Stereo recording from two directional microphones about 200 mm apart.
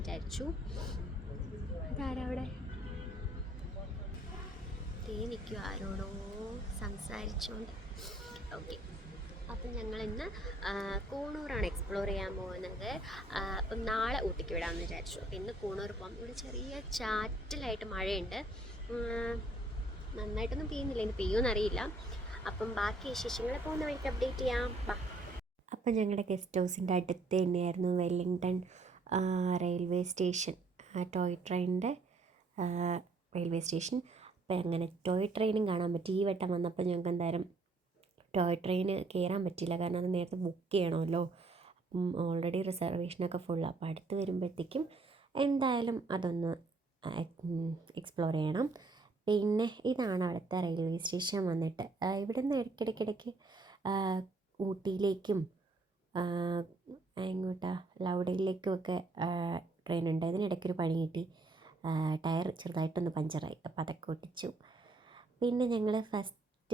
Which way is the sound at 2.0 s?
Centre (ahead or behind).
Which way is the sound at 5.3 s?
Centre (ahead or behind).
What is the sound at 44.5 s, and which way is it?
A woman's voice, 25° right (ahead or behind).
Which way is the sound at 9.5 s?
Centre (ahead or behind).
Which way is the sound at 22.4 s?
Centre (ahead or behind).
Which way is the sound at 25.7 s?
35° right (ahead or behind).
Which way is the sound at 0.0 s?
Centre (ahead or behind).